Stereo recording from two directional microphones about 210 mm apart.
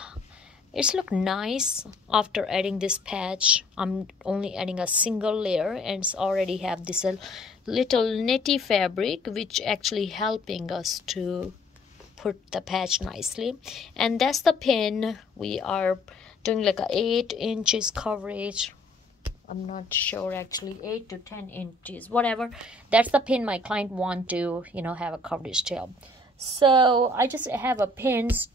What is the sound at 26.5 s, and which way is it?
A woman's voice, 20° right (ahead or behind).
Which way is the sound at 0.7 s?
5° right (ahead or behind).